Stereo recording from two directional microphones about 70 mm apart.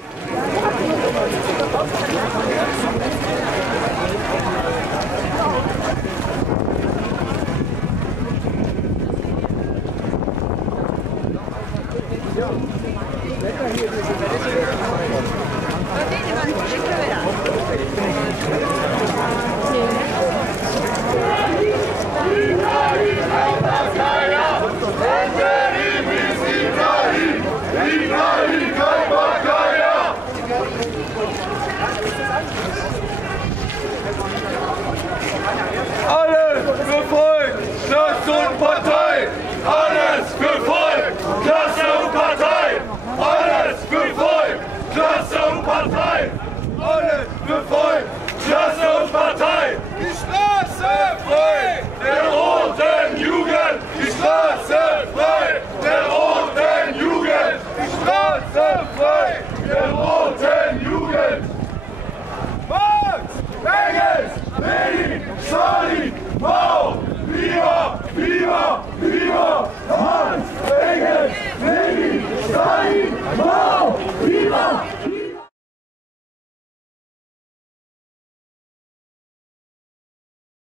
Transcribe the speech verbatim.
Alles für Volk, Klasse und Partei! Alles für Volk, Klasse und Partei! Alles für Volk, Klasse und Partei! Alles für Volk, Klasse und Partei! Die Straße frei! Der roten Jugend! Die Straße frei! Der roten Jugend! Die Straße frei! Der roten Jugend! Marx! Engels! Lenin! Stalin! Mao! Viva! Viva! Viva! Marx! Engels! Lenin! Stalin! Mao! Viva!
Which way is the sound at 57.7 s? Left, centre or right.
Centre.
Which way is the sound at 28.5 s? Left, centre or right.
Centre.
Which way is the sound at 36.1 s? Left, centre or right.
Left.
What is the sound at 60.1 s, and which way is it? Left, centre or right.
Battle cry, left.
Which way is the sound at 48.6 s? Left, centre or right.
Centre.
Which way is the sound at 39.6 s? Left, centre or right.
Centre.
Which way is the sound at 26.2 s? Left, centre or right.
Centre.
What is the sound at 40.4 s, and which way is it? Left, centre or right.
Battle cry, centre.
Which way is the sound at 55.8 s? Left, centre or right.
Centre.